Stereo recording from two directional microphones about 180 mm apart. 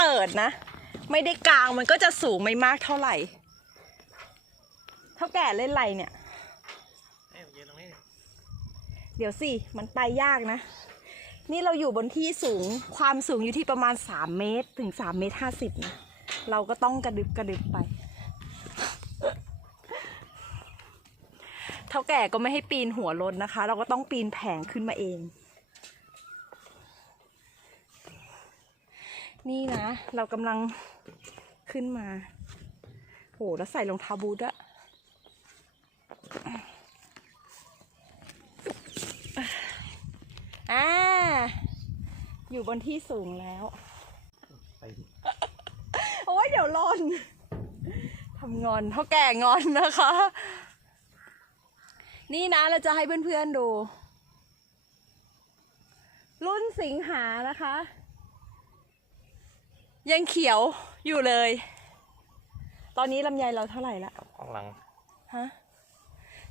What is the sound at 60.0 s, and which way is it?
Speech, 15° right (ahead or behind).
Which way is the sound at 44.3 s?
35° right (ahead or behind).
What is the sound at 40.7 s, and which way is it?
Speech, 20° right (ahead or behind).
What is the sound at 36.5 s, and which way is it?
Speech, 10° right (ahead or behind).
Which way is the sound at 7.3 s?
5° right (ahead or behind).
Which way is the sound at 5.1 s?
10° right (ahead or behind).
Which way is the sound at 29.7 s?
25° right (ahead or behind).